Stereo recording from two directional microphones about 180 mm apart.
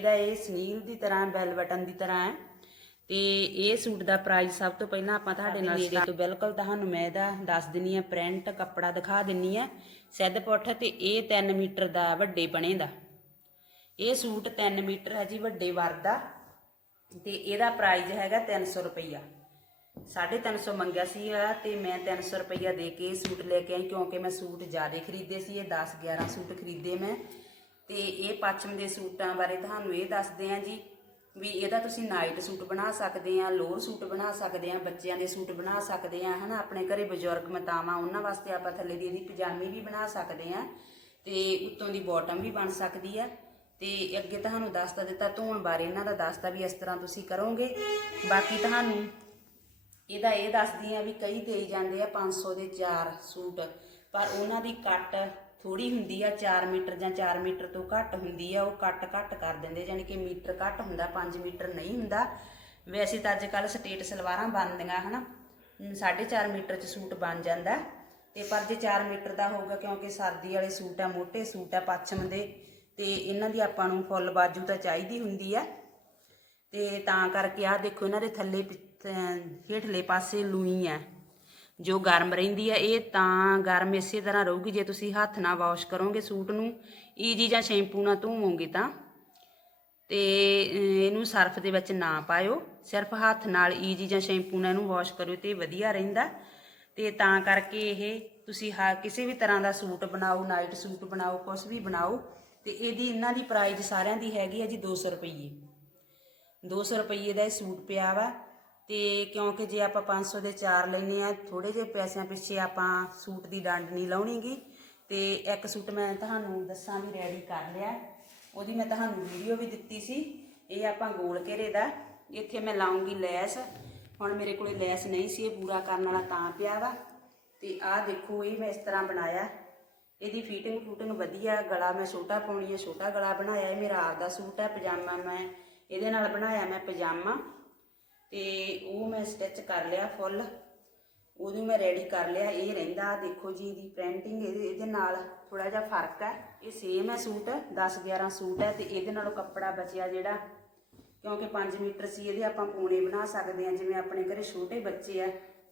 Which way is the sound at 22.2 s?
5° right (ahead or behind).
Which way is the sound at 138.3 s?
30° right (ahead or behind).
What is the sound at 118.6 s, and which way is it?
A woman's voice, 15° right (ahead or behind).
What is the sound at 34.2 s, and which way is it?
A woman's voice, 30° right (ahead or behind).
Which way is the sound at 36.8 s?
10° right (ahead or behind).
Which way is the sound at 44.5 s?
30° right (ahead or behind).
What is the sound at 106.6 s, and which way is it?
A woman's voice, 30° right (ahead or behind).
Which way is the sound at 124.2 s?
25° right (ahead or behind).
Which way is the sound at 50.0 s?
10° right (ahead or behind).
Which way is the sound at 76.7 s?
15° right (ahead or behind).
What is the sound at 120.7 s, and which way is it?
A woman's voice, 15° right (ahead or behind).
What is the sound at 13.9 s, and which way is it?
Speech, 30° right (ahead or behind).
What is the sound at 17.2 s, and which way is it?
A woman's voice, 10° right (ahead or behind).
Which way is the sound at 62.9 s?
Centre (ahead or behind).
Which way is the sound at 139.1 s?
25° right (ahead or behind).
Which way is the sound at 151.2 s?
15° right (ahead or behind).